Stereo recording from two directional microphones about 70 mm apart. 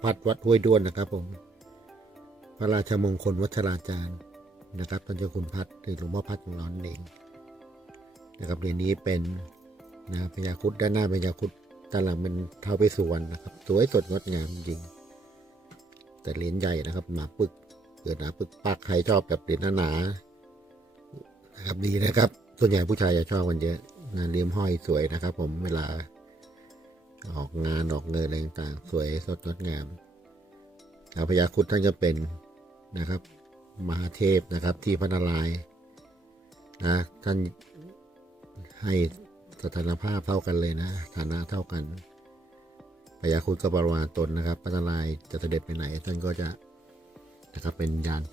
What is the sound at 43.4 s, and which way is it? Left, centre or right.
Speech, right.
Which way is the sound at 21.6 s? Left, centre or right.
Right.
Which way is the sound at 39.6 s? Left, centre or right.
Right.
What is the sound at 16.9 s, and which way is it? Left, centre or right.
Speech, right.